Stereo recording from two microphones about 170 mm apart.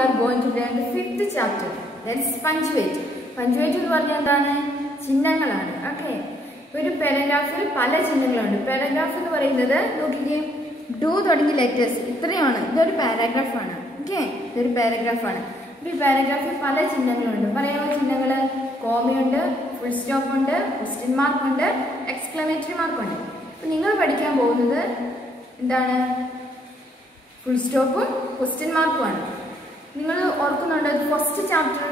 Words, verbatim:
We are going to learn the fifth chapter. That's punctuate. Punctuate is what ചിഹ്നങ്ങളാണ്. Okay. ഒരു പാരഗ്രാഫിൽ പല ചിഹ്നങ്ങളുണ്ട്. Paragraph എന്ന് പറയുന്നത് നോക്കിക്കേ ഡു തുടങ്ങിയ ലെറ്റേഴ്സ് ഇത്രയാണ്. ഇതൊരു പാരഗ്രാഫാണ്. ഓക്കെ, ഇതൊരു പാരഗ്രാഫാണ്. ഈ പാരഗ്രാഫിൽ പല ചിഹ്നങ്ങളുണ്ട്. പറയാമോ ചിഹ്നങ്ങൾ? കോമയുണ്ട്, ഫുൾ സ്റ്റോപ്പ് ഉണ്ട്, ക്വസ്റ്റ്യൻ മാർക്ക് ഉണ്ട്, എക്സ്ക്ലമേറ്ററി മാർക്കുണ്ട്. അപ്പം നിങ്ങൾ പഠിക്കാൻ പോകുന്നത് എന്താണ്? Full സ്റ്റോപ്പും question മാർക്കുമാണ്. നിങ്ങൾ ഓർക്കുന്നുണ്ടോ ഫസ്റ്റ് ചാപ്റ്റർ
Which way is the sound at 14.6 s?
15° left (ahead or behind).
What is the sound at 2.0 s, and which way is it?
A woman's voice, 15° left (ahead or behind).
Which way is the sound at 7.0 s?
10° left (ahead or behind).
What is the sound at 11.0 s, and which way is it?
A woman's voice, 25° left (ahead or behind).